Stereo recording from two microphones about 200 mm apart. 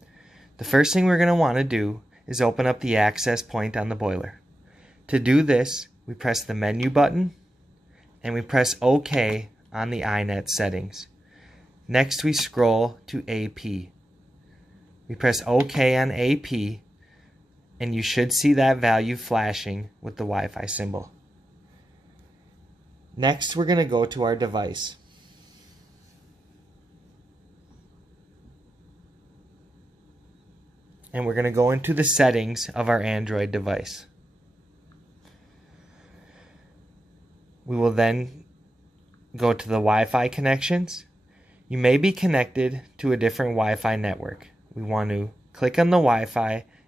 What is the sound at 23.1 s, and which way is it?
Speech, 20° right (ahead or behind).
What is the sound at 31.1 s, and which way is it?
Speech, 5° right (ahead or behind).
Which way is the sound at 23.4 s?
20° right (ahead or behind).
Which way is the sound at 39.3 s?
5° right (ahead or behind).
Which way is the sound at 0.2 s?
Centre (ahead or behind).